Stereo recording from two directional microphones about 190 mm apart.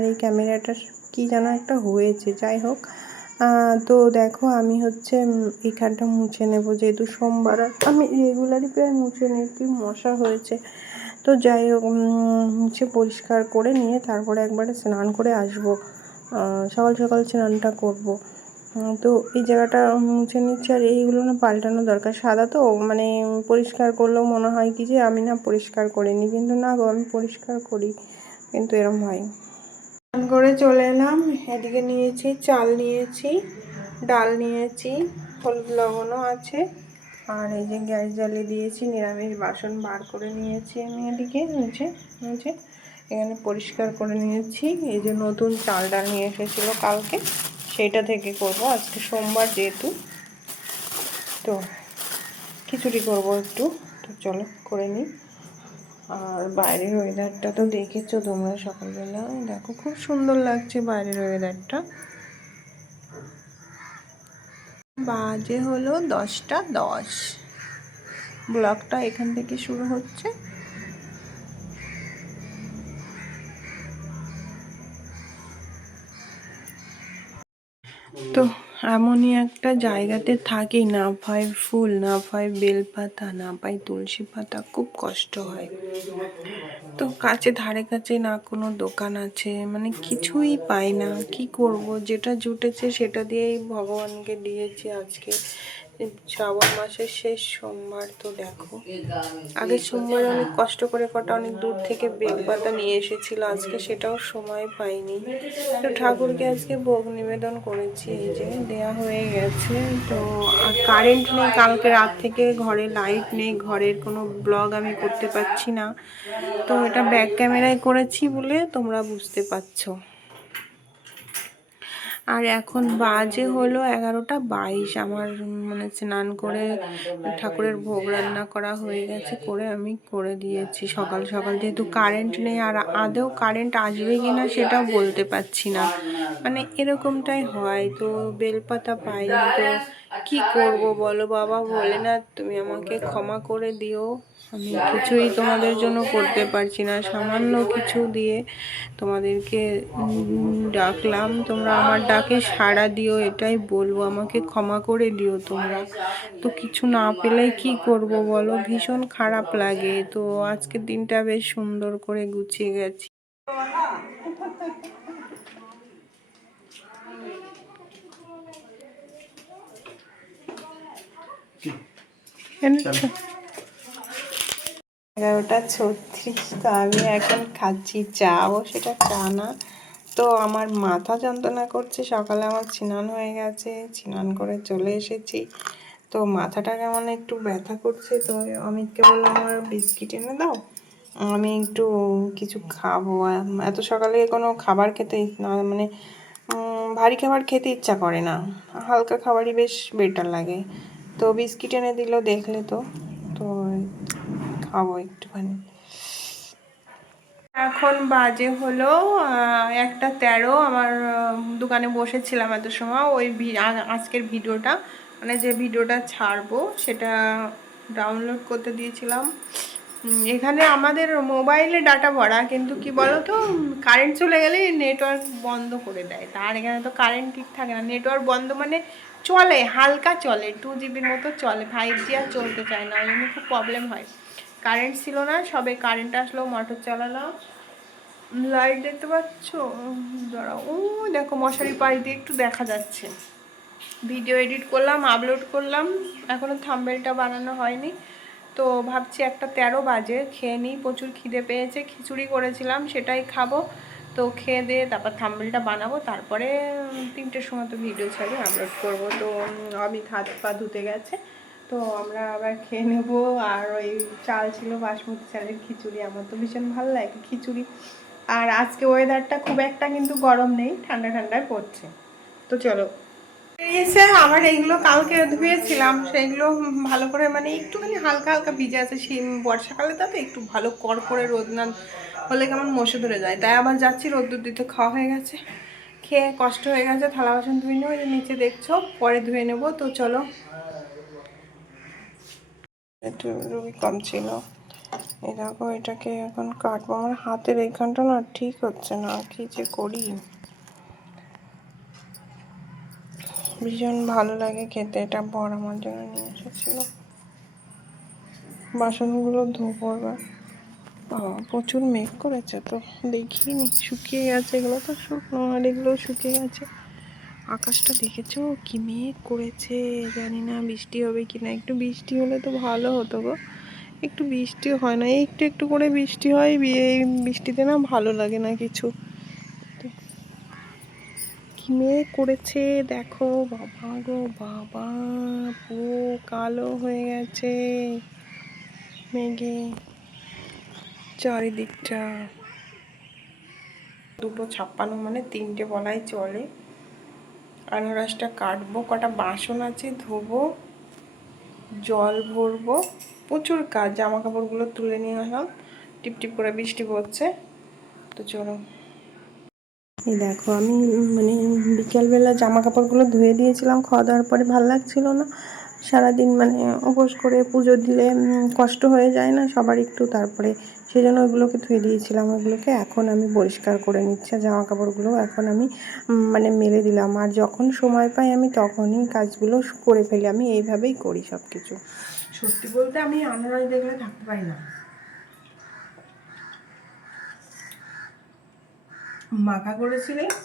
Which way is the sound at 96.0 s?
5° left (ahead or behind).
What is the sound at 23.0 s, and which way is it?
Speech, 10° right (ahead or behind).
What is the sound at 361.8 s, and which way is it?
Speech, 25° right (ahead or behind).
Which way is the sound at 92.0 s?
Centre (ahead or behind).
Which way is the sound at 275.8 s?
5° right (ahead or behind).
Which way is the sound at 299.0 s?
10° right (ahead or behind).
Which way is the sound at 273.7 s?
10° right (ahead or behind).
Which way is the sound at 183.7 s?
Centre (ahead or behind).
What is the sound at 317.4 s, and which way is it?
Speech, centre (ahead or behind).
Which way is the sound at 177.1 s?
Centre (ahead or behind).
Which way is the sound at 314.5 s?
15° left (ahead or behind).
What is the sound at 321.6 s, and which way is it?
Speech, centre (ahead or behind).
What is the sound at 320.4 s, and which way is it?
Speech, 5° left (ahead or behind).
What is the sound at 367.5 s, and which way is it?
A woman's voice, 15° right (ahead or behind).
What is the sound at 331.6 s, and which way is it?
Speech, 20° left (ahead or behind).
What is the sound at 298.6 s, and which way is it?
Speech, centre (ahead or behind).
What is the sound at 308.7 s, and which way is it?
Speech, 10° left (ahead or behind).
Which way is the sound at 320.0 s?
35° left (ahead or behind).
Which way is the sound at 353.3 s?
Centre (ahead or behind).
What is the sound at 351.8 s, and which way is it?
Speech, 20° right (ahead or behind).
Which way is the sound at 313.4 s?
5° left (ahead or behind).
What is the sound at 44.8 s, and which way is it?
A woman's voice, 5° left (ahead or behind).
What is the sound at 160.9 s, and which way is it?
Speech, 10° left (ahead or behind).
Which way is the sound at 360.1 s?
15° right (ahead or behind).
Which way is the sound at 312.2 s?
30° left (ahead or behind).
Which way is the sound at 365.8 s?
20° right (ahead or behind).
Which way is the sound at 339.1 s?
Centre (ahead or behind).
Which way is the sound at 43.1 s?
Centre (ahead or behind).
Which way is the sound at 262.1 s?
5° left (ahead or behind).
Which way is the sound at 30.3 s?
5° right (ahead or behind).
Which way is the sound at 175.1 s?
15° left (ahead or behind).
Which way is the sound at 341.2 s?
5° right (ahead or behind).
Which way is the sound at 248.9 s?
Centre (ahead or behind).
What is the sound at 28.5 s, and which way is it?
Speech, 20° right (ahead or behind).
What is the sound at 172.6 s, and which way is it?
Speech, centre (ahead or behind).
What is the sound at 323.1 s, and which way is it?
Speech, 5° left (ahead or behind).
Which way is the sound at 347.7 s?
Centre (ahead or behind).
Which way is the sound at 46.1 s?
5° left (ahead or behind).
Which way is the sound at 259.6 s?
5° left (ahead or behind).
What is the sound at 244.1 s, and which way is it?
A woman's voice, centre (ahead or behind).